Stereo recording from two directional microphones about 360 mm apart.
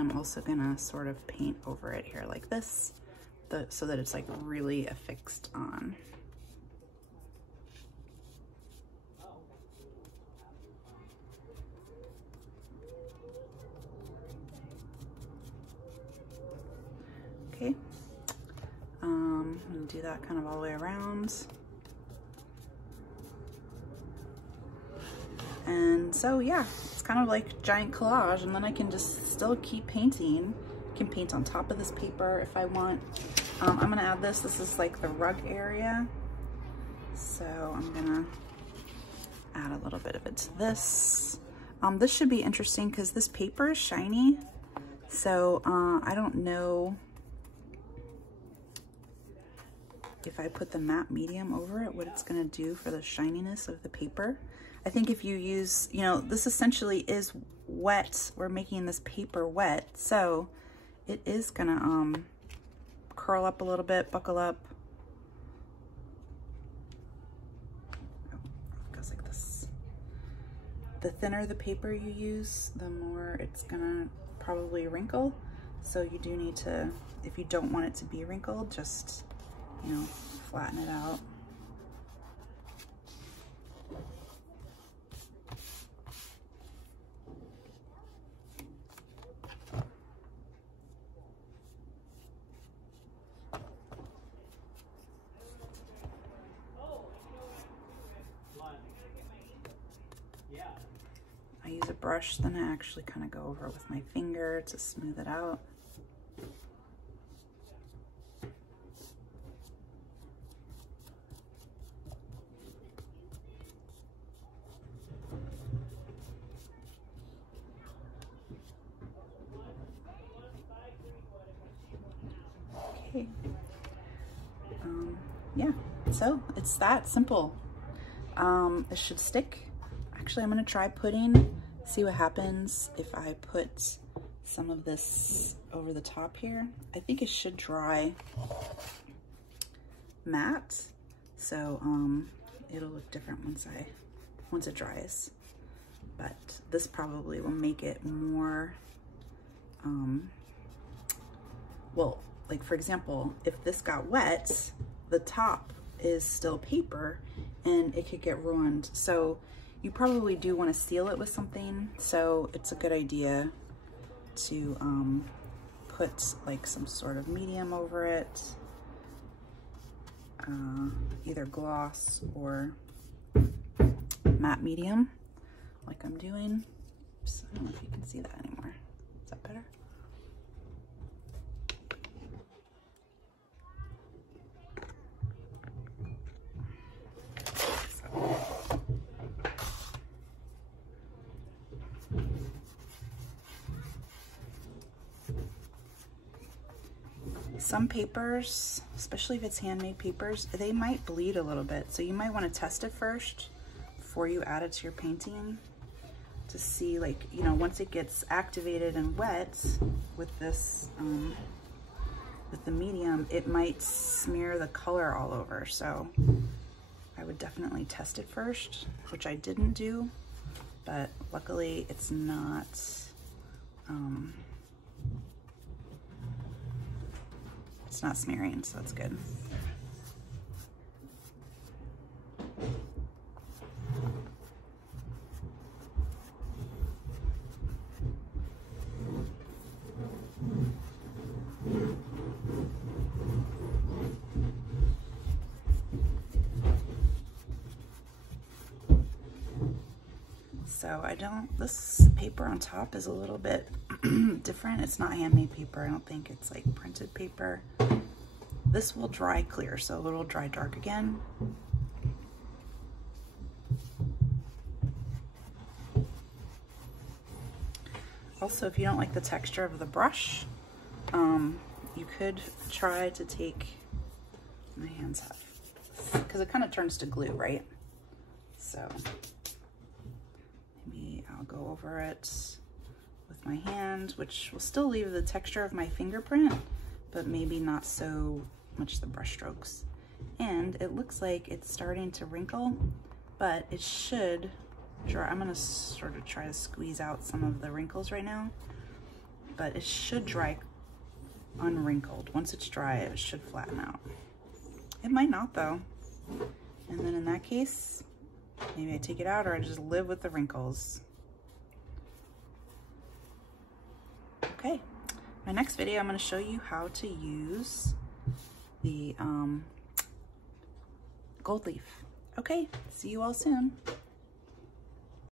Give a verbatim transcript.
I'm also gonna sort of paint over it here like this, the, so that it's like really affixed on. Okay, um, I'm gonna do that kind of all the way around. And so yeah, it's kind of like giant collage, and then I can just still keep painting. I can paint on top of this paper if I want. Um, I'm gonna add this, this is like the rug area. So I'm gonna add a little bit of it to this. Um, this should be interesting because this paper is shiny. So uh, I don't know if I put the matte medium over it, what it's gonna do for the shininess of the paper. I think if you use, you know, this essentially is wet. We're making this paper wet, so it is gonna um, curl up a little bit, buckle up. Oh, it goes like this. The thinner the paper you use, the more it's gonna probably wrinkle. So you do need to, if you don't want it to be wrinkled, just, you know, flatten it out. I use a brush, then I actually kind of go over it with my finger to smooth it out. Okay. Um, yeah, so it's that simple. Um, it should stick. Actually, I'm gonna try putting, see what happens if I put some of this over the top here. I think it should dry matte, so um, it'll look different once I, once it dries. But this probably will make it more, um, well, like for example, if this got wet, the top is still paper and it could get ruined. So you probably do want to seal it with something. So it's a good idea to um, put like some sort of medium over it, uh, either gloss or matte medium like I'm doing. Oops, I don't know if you can see that anymore. Is that better? Some papers, especially if it's handmade papers, they might bleed a little bit. So you might want to test it first before you add it to your painting to see, like, you know, once it gets activated and wet with this, um, with the medium, it might smear the color all over. So I would definitely test it first, which I didn't do, but luckily it's not, um, it's not smearing, so that's good. So I don't, this paper on top is a little bit different. It's not handmade paper. I don't think it's like printed paper. This will dry clear, so it'll dry dark again. Also, if you don't like the texture of the brush, um, you could try to take, my hands have, because it kind of turns to glue, right? So maybe I'll go over it with my hand, which will still leave the texture of my fingerprint, but maybe not so much the brush strokes. And it looks like it's starting to wrinkle, but it should dry. I'm gonna sort of try to squeeze out some of the wrinkles right now, but it should dry unwrinkled. Once it's dry, it should flatten out. It might not though. And then in that case, maybe I take it out or I just live with the wrinkles. Okay, my next video, I'm going to show you how to use the um, gold leaf. Okay, see you all soon.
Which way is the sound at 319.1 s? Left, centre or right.
Centre.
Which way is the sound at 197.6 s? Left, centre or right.
Centre.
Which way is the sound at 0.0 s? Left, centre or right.
Centre.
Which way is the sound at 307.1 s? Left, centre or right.
Centre.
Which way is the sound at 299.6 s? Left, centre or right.
Centre.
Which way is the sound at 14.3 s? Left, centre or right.
Centre.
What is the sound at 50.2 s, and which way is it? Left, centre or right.
Speech, centre.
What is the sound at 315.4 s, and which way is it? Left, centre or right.
Speech, centre.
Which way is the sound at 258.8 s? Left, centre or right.
Centre.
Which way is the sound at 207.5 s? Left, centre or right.
Centre.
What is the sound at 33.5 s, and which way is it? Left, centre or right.
Speech, centre.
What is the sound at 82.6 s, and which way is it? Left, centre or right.
Rub, centre.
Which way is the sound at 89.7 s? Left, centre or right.
Centre.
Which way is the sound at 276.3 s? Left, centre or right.
Centre.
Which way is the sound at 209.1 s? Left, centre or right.
Centre.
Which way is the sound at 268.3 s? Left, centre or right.
Centre.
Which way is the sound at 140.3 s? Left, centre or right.
Centre.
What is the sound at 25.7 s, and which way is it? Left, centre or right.
Speech, centre.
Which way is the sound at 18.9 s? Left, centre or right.
Centre.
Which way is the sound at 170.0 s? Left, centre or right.
Centre.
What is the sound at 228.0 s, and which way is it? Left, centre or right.
Speech, centre.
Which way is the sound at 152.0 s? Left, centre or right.
Centre.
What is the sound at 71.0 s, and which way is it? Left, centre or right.
Speech, centre.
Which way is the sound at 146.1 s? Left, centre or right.
Centre.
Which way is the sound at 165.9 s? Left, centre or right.
Centre.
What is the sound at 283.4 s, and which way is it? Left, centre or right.
Speech, centre.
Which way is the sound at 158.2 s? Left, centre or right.
Centre.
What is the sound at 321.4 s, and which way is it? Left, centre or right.
Speech, centre.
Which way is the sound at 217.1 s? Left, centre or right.
Centre.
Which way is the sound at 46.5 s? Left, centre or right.
Centre.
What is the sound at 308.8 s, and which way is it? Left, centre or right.
Speech, centre.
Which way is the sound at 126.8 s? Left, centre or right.
Centre.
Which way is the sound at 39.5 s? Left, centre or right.
Centre.